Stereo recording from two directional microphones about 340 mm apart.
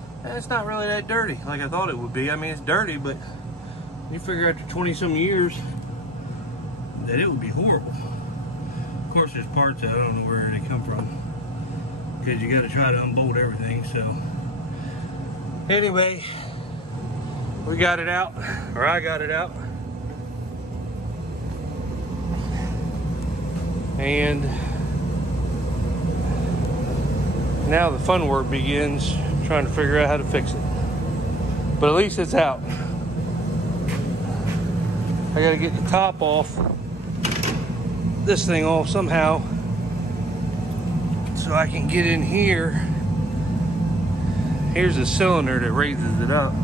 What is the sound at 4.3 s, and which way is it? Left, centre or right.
Speech, centre.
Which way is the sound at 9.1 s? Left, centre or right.
Left.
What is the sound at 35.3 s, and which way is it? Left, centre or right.
Speech, centre.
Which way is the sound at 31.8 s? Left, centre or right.
Centre.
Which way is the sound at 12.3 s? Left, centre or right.
Left.